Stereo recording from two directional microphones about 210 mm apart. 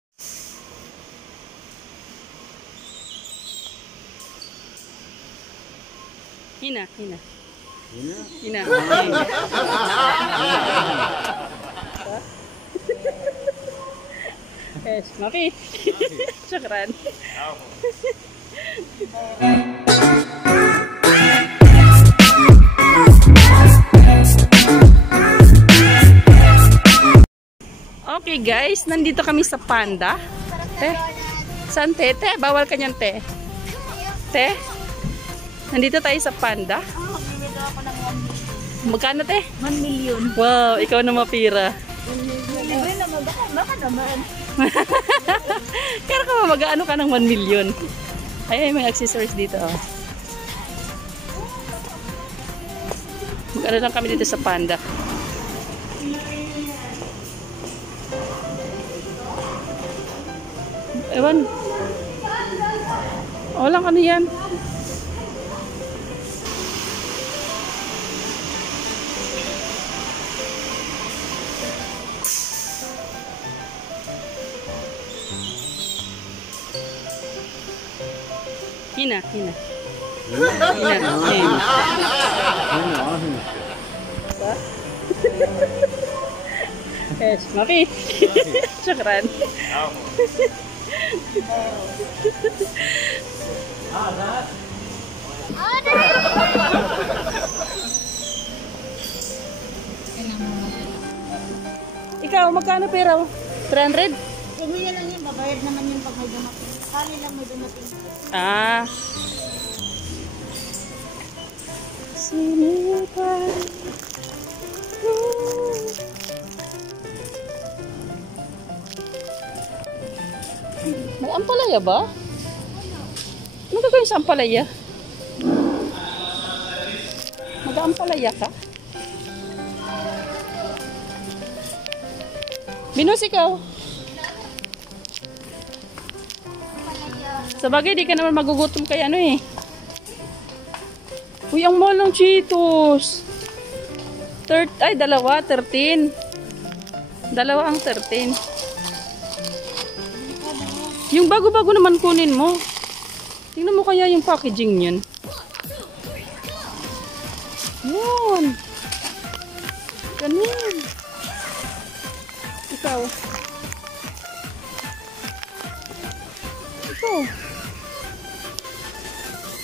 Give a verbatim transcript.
Hina, hina. Hina? Hina. Eh, mafi. Syukran. Okay guys, nandito kami sa Panda. Te, saan te? Te, bawal ka niyan te. Te, nandito tayo sa Panda. Magkano te? one million. Wow, ikaw na mapira. Libre na magaan, baka naman. Kaya ka mag-ano ka ng one million. Ay, may accessories dito. Oh. Mag-ano lang kami dito sa Panda. Ewan. Walang ano yan. Hina, hina. Hina, hina. Yes, mafi. Syukran. Ikaw, magkano pera mo? three hundred? Kuya lang yun, babayad naman yun pag may dumating. Kali lang may dumating. Ah. Sinipan. May ampalaya ba? Ano gagawin sa ampalaya? Mag-ampalaya ka? Binus ikaw? Sabagay, di ka naman magugutom kay ano eh. Uy, ang mahal ng Cheetos. Third, ay, dalawa, thirteen. Dalawa ang thirteen. Yung bago-bago naman kunin mo. Tingnan mo kaya yung packaging niyan. Yun. Ganun. Ikaw. Ikaw.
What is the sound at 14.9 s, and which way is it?
Speech, 35° left (ahead or behind).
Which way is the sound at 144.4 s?
5° left (ahead or behind).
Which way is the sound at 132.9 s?
5° right (ahead or behind).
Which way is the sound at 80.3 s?
Centre (ahead or behind).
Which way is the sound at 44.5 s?
Centre (ahead or behind).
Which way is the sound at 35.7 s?
Centre (ahead or behind).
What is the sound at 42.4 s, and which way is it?
Music, centre (ahead or behind).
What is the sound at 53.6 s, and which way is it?
Speech, centre (ahead or behind).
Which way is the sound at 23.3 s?
Centre (ahead or behind).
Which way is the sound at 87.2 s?
40° left (ahead or behind).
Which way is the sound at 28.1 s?
5° left (ahead or behind).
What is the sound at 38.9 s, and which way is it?
A woman's voice, 5° right (ahead or behind).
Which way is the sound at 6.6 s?
20° left (ahead or behind).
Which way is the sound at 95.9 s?
Centre (ahead or behind).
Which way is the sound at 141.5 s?
5° left (ahead or behind).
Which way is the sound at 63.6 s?
Centre (ahead or behind).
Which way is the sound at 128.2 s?
10° left (ahead or behind).